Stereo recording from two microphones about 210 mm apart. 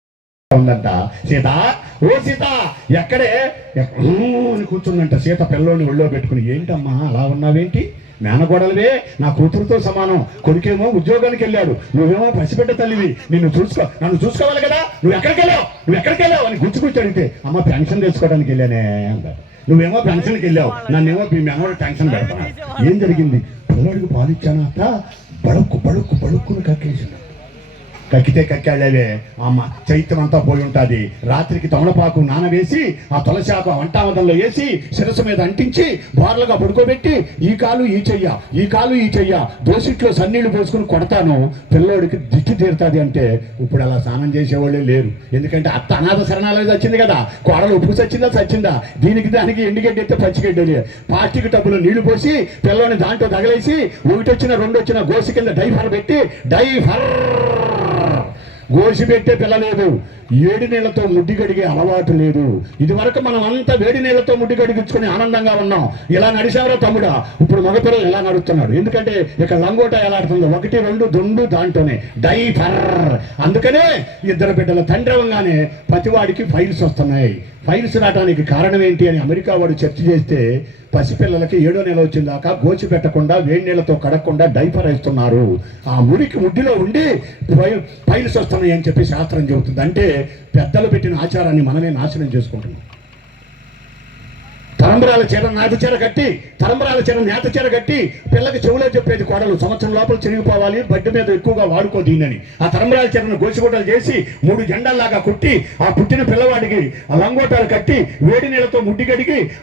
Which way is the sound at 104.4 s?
45° right (ahead or behind).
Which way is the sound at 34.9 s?
50° right (ahead or behind).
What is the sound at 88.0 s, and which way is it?
A man's voice, 55° right (ahead or behind).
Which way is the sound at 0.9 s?
40° right (ahead or behind).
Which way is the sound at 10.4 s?
40° right (ahead or behind).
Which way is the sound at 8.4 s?
40° right (ahead or behind).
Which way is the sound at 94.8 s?
55° right (ahead or behind).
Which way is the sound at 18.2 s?
55° right (ahead or behind).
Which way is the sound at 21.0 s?
50° right (ahead or behind).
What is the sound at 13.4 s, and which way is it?
A man's voice, 45° right (ahead or behind).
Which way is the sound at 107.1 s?
30° right (ahead or behind).